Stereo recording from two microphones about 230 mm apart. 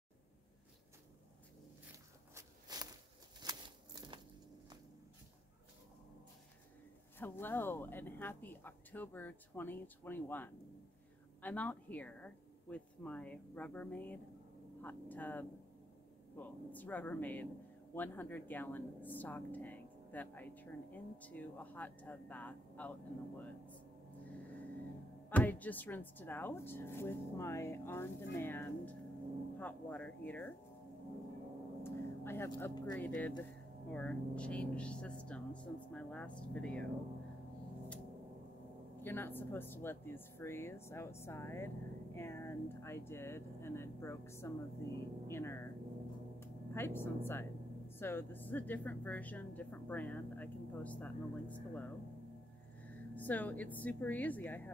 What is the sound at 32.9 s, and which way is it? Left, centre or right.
Speech, centre.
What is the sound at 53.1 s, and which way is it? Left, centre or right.
Speech, centre.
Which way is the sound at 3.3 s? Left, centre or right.
Centre.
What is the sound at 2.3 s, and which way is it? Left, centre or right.
Walk, centre.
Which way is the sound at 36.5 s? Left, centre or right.
Centre.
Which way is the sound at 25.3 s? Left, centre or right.
Centre.